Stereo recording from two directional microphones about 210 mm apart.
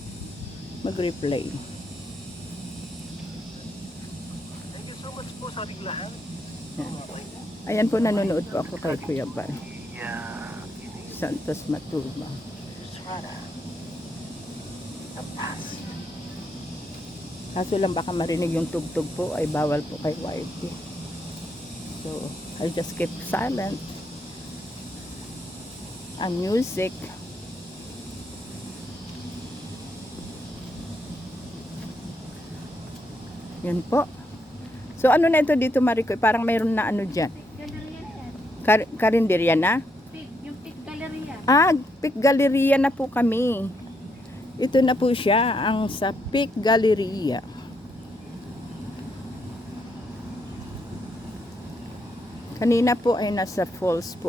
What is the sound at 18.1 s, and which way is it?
Speech, 20° left (ahead or behind).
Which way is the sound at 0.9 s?
25° left (ahead or behind).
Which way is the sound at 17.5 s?
30° left (ahead or behind).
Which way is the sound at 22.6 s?
20° left (ahead or behind).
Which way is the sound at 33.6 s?
10° left (ahead or behind).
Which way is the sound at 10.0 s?
10° right (ahead or behind).